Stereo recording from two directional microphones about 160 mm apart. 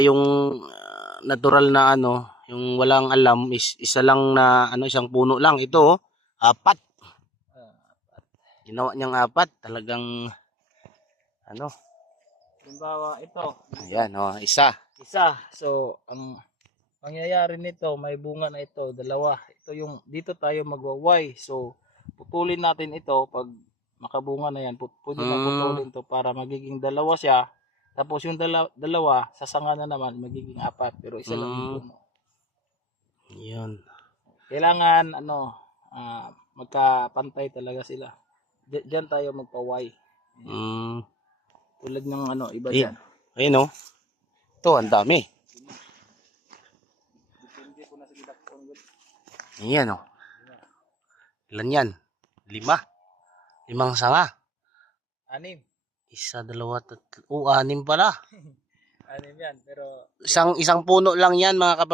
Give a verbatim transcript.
yung uh, natural na ano, yung walang alam is isa lang na ano, isang puno lang. Ito, oh, apat. Ginawa niyang apat, talagang ano. Halimbawa ito. Ayan, oh, isa. Isa. So, ang mangyayari nito, may bunga na ito, dalawa. Ito yung dito tayo magwaway. So, putulin natin ito pag makabunga na yan, pwede na putulin to para magiging dalawa siya. Tapos yung dala, dalawa, sasanga na naman, magiging apat. Pero isa mm. lang yung puno. Yun. Kailangan, ano, uh, magkapantay talaga sila. D Diyan tayo magpaway. Mm. Tulad ng ano, iba dyan. Ayun o. Ito, ang dami. Ayan o. Ilan yan? Lima. Limang sanga. Anim. Isa, dalawa, tatlo. Oh, anim pala. Anim yan. Pero isang isang puno lang yan mga kapatid.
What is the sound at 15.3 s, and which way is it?
Speech, 50° left (ahead or behind).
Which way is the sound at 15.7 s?
65° left (ahead or behind).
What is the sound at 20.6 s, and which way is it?
A man's voice, 55° left (ahead or behind).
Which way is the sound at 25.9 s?
40° left (ahead or behind).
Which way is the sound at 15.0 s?
25° left (ahead or behind).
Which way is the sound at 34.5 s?
45° left (ahead or behind).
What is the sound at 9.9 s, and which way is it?
Speech, 45° left (ahead or behind).